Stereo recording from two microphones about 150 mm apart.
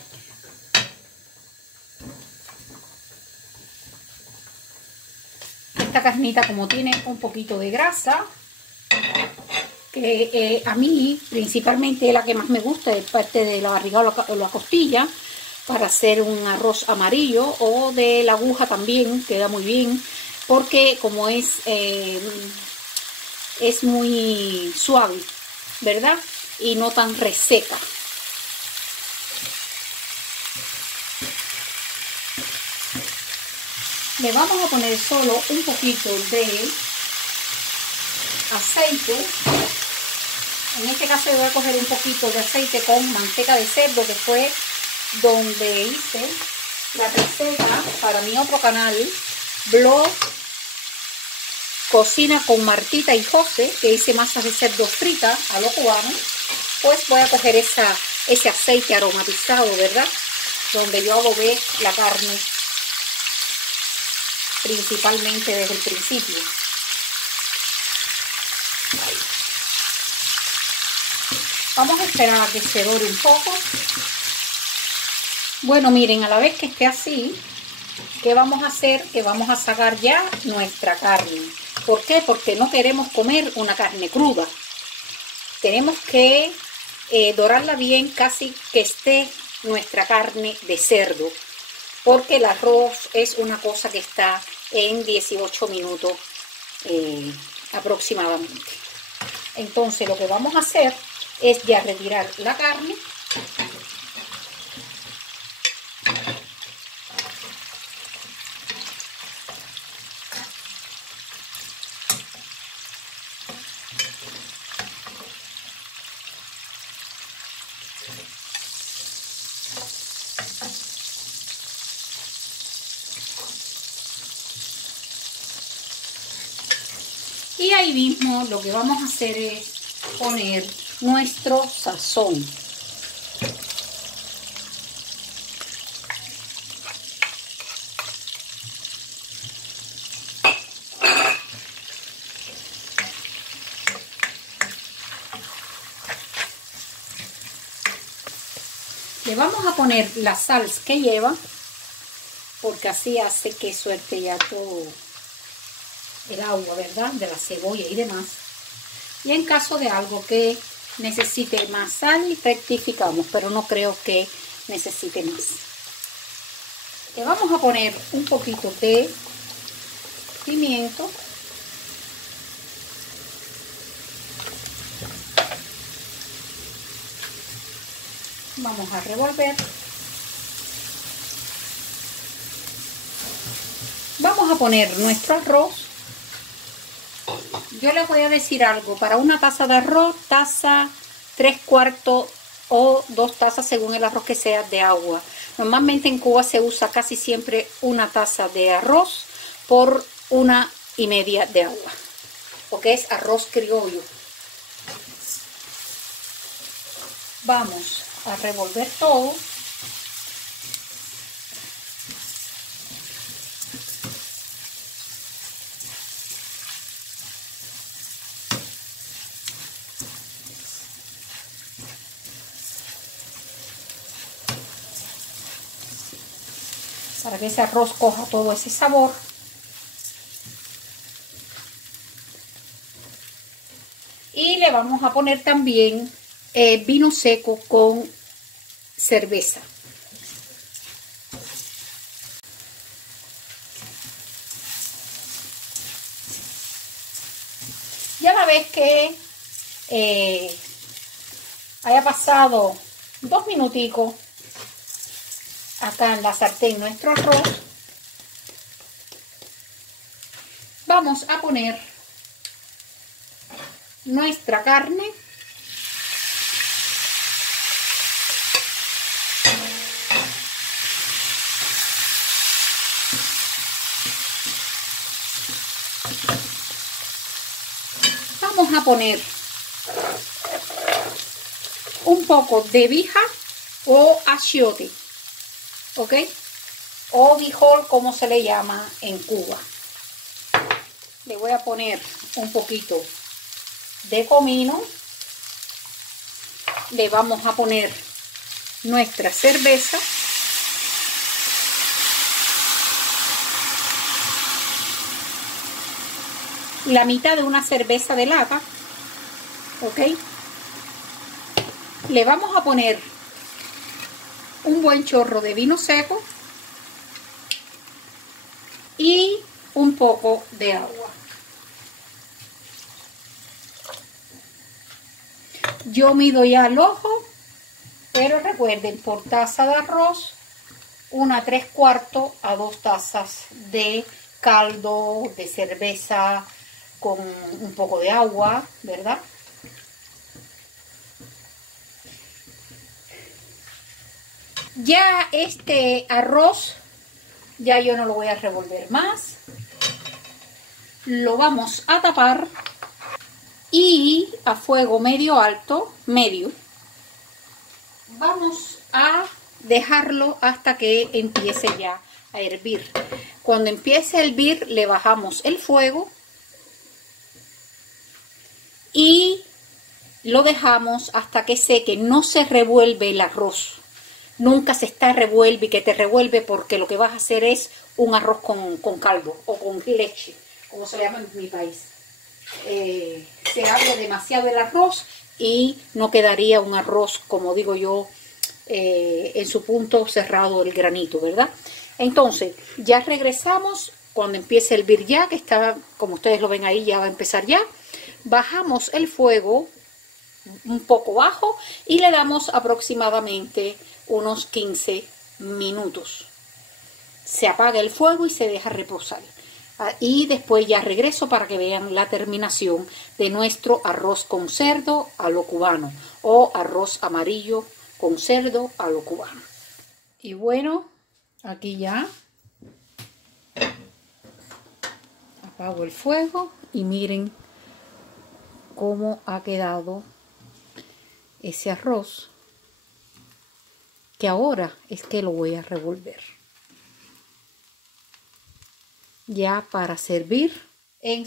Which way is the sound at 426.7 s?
25° left (ahead or behind).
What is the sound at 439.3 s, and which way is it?
Speech, 30° left (ahead or behind).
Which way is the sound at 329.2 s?
60° left (ahead or behind).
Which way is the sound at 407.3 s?
45° left (ahead or behind).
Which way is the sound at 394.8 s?
60° left (ahead or behind).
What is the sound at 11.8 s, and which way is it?
Speech, 35° left (ahead or behind).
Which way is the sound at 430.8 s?
35° left (ahead or behind).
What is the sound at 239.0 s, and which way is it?
Speech, 80° left.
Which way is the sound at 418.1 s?
45° left (ahead or behind).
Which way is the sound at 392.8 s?
25° left (ahead or behind).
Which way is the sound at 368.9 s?
35° left (ahead or behind).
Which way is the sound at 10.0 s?
90° left.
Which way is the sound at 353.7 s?
30° left (ahead or behind).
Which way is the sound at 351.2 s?
65° left (ahead or behind).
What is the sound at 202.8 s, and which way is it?
Speech, 70° left (ahead or behind).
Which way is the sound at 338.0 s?
60° left (ahead or behind).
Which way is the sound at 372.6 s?
40° left (ahead or behind).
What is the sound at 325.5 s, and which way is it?
Dishes, 65° left (ahead or behind).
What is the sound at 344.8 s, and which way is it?
Speech, 80° left.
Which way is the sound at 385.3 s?
35° left (ahead or behind).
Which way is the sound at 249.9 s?
50° left (ahead or behind).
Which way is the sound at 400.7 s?
35° left (ahead or behind).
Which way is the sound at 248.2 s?
50° left (ahead or behind).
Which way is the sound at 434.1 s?
30° left (ahead or behind).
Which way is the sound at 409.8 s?
25° left (ahead or behind).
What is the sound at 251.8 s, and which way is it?
Frying, 45° left (ahead or behind).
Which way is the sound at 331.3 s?
60° left (ahead or behind).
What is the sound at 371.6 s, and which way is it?
A woman's voice, 35° left (ahead or behind).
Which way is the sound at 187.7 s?
90° left.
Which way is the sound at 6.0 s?
70° left (ahead or behind).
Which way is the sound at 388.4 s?
70° left (ahead or behind).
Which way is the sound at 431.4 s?
25° left (ahead or behind).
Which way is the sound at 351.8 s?
45° left (ahead or behind).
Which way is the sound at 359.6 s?
60° left (ahead or behind).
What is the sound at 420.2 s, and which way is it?
Speech, centre (ahead or behind).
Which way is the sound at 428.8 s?
20° left (ahead or behind).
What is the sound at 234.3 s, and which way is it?
Speech, 45° left (ahead or behind).